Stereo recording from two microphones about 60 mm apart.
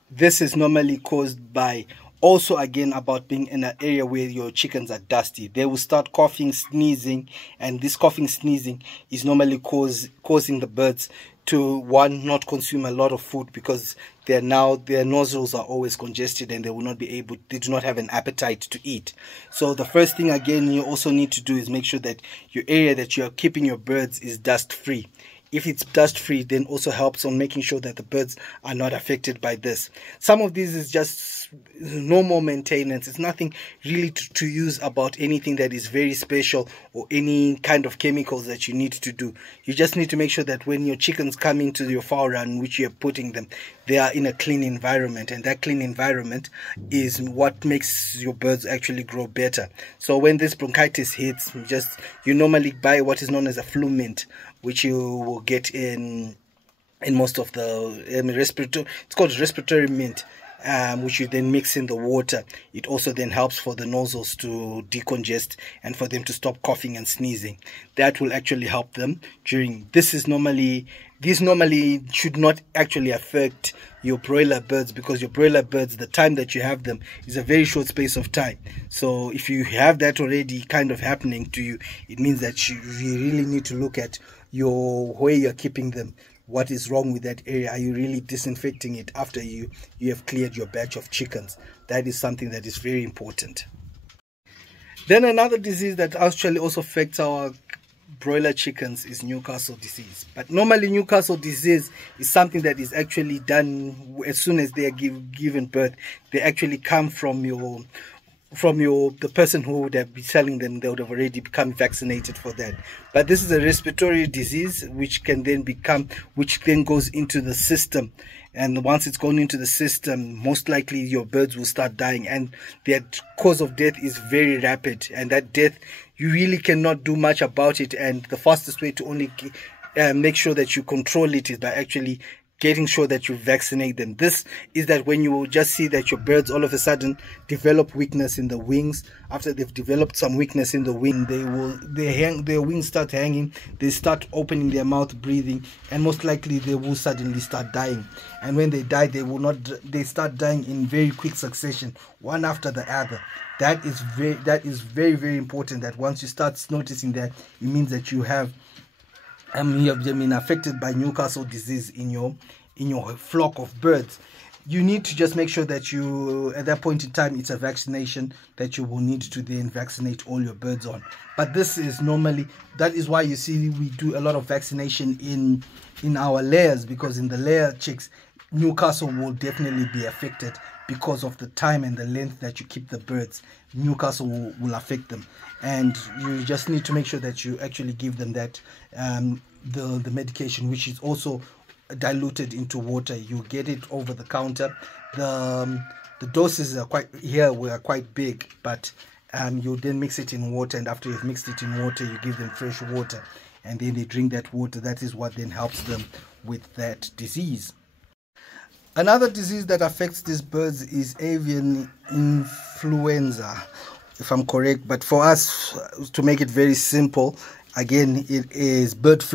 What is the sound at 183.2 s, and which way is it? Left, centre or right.
Speech, right.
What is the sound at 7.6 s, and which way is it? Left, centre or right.
Speech, centre.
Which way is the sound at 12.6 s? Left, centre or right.
Right.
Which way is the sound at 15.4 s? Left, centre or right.
Right.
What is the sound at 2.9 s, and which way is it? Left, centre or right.
Speech, centre.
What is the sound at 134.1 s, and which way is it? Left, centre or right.
Speech, right.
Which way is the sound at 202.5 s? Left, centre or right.
Right.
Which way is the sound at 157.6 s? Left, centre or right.
Right.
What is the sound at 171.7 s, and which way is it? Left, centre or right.
Speech, right.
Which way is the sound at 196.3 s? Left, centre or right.
Left.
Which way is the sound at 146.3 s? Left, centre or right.
Centre.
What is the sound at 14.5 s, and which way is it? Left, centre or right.
Speech, centre.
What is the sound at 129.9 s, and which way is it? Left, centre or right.
Speech, centre.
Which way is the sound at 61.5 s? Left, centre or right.
Right.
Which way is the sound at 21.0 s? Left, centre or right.
Centre.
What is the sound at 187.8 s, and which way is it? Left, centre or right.
Speech, centre.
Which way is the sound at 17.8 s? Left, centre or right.
Right.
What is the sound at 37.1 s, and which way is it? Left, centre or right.
Speech, centre.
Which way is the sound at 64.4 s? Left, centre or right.
Right.